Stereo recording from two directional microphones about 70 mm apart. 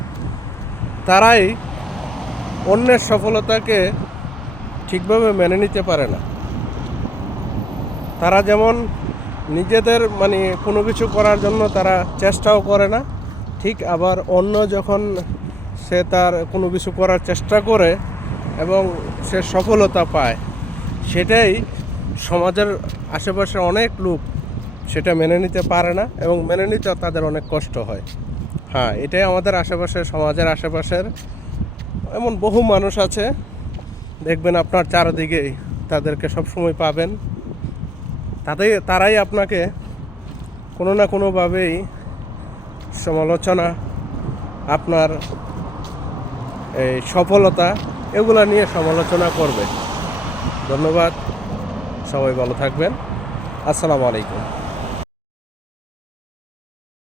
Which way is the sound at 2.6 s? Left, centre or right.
Left.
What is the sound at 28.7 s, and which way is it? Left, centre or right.
Speech, left.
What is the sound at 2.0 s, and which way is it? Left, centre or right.
Vehicle, centre.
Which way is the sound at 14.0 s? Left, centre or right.
Left.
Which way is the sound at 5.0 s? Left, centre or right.
Left.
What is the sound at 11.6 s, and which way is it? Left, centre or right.
Speech, left.